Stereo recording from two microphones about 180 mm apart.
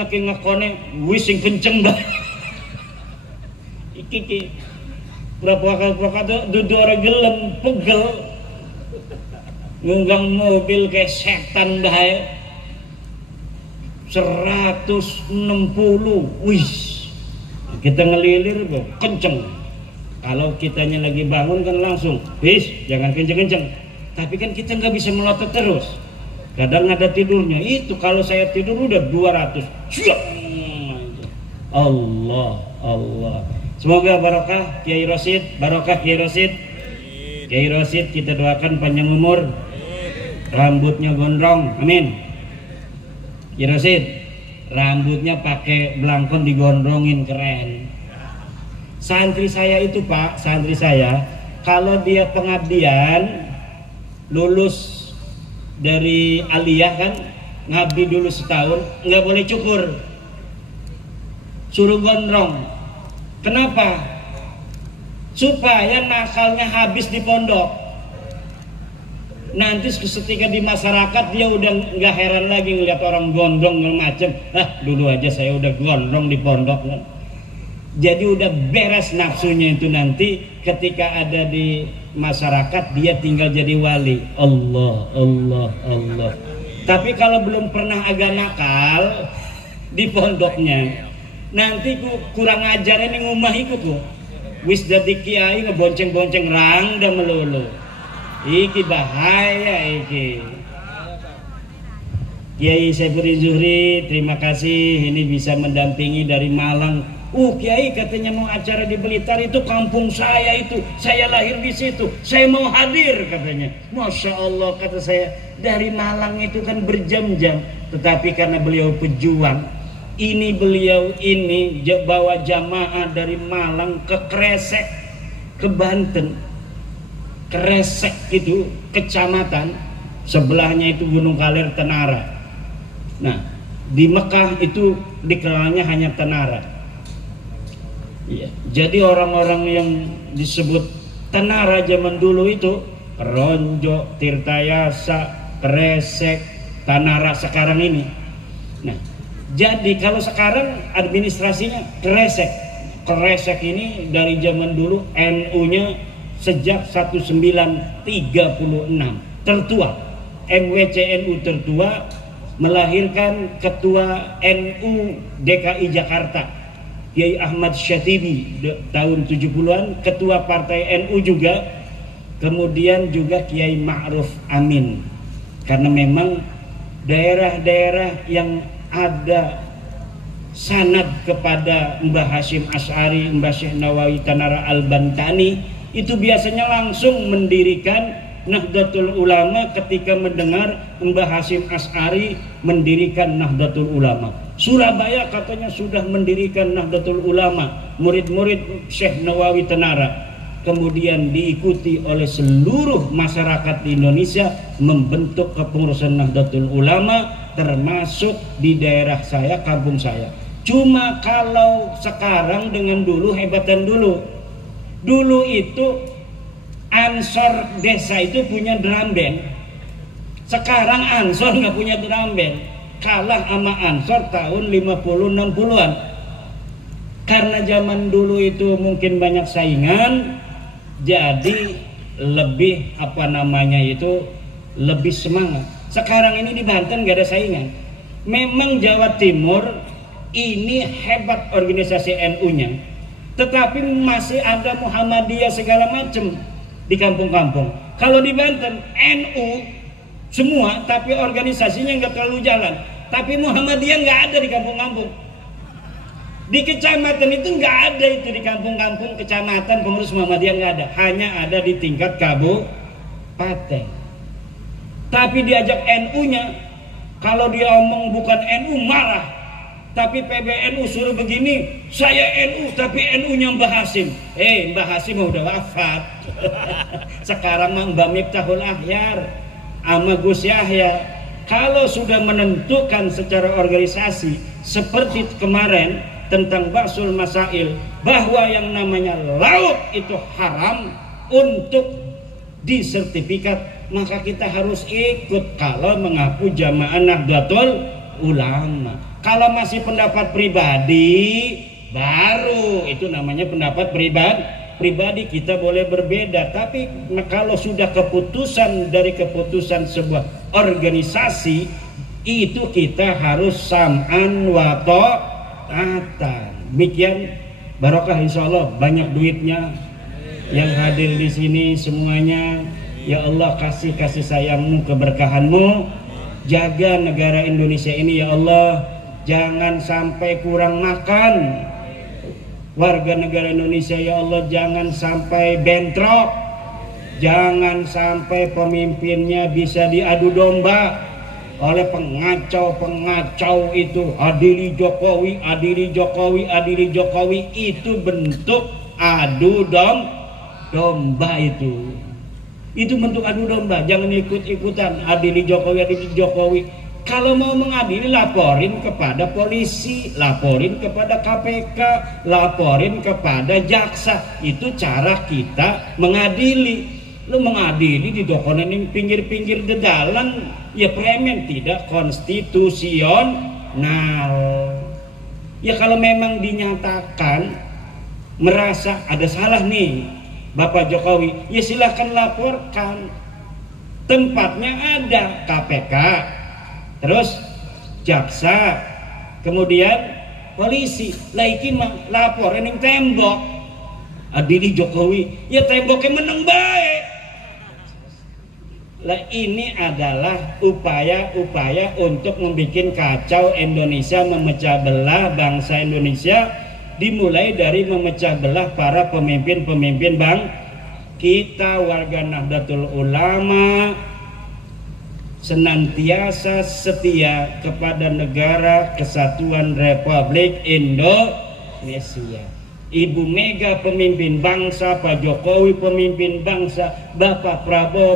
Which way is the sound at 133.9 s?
50° right (ahead or behind).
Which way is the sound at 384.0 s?
50° right (ahead or behind).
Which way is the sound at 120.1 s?
40° left (ahead or behind).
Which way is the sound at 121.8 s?
50° right (ahead or behind).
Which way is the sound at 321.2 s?
50° right (ahead or behind).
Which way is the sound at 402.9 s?
50° right (ahead or behind).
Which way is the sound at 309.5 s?
50° right (ahead or behind).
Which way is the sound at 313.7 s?
50° right (ahead or behind).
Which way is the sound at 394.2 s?
50° right (ahead or behind).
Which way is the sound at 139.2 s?
55° right (ahead or behind).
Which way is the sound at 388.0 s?
50° right (ahead or behind).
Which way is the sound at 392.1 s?
50° right (ahead or behind).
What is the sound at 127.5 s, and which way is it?
Speech, 50° right (ahead or behind).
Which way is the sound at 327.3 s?
50° right (ahead or behind).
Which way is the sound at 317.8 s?
50° right (ahead or behind).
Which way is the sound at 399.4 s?
55° right (ahead or behind).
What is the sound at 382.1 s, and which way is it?
A woman's voice, 50° right (ahead or behind).